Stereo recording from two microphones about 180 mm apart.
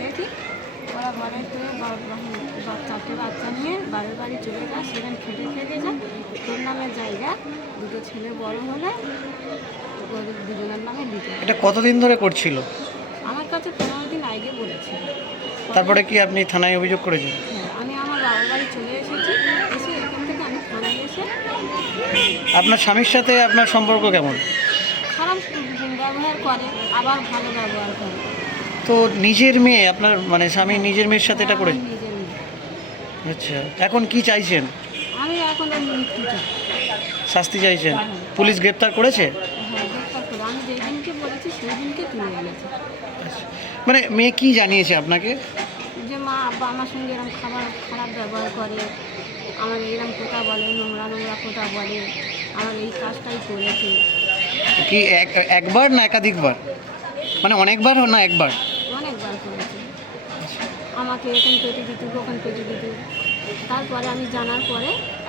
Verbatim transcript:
ওরা ঘরের চারটে বাচ্চা নিয়ে বাড়ির বাড়ি চলে যায়, সেখানে খেটে খেটে যায়। তোর নামের জায়গা দুটো ছেলে বড় হলে ওদের দুজনের নামে দিতে। এটা কতদিন ধরে করছিল? আমার কাছে পনেরো দিন আগে বলেছিল। তারপরে কি আপনি থানায় অভিযোগ করেছেন? হ্যাঁ, আমি আমার বাবার বাড়ি চলে এসেছি, এসে এখান থেকে আমি থানায় এসে। আপনার স্বামীর সাথে আপনার সম্পর্ক কেমন? খারাপ ব্যবহার করে, আবার ভালো ব্যবহার করে। তো নিজের মেয়ে, আপনার মানে স্বামী নিজের মেয়ের সাথে এটা করে? আচ্ছা, এখন কি চাইছেন? আমি এখন মৃত্যু চাই, শাস্তি চাইছেন। পুলিশ গ্রেপ্তার করেছে? হ্যাঁ, গ্রেপ্তার করে। আমি যেই দিনকে বলেছি সেই দিনকে তুলে এনেছে। আচ্ছা, মানে মেয়ে কি জানিয়েছে আপনাকে? যে মা আব্বা আমার সঙ্গে এরকম খাবার খারাপ ব্যবহার করে, আমার এরকম কথা বলে, নোংরা নোংরা কথা বলে, আমার এই কাজটাই করেছে। কি একবার না একাধিকবার? মানে অনেকবার না একবার? অনেকবার করেছে। আমাকে এখান পেটে দিত, ওখান পেটে দিত। তারপরে আমি জানার পরে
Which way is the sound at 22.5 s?
40° left (ahead or behind).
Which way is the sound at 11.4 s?
45° left (ahead or behind).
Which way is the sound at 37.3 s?
40° left (ahead or behind).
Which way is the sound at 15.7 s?
40° left (ahead or behind).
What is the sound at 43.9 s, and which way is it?
A woman's voice, 45° left (ahead or behind).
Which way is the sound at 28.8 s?
45° left (ahead or behind).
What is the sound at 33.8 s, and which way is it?
A man's voice, 40° left (ahead or behind).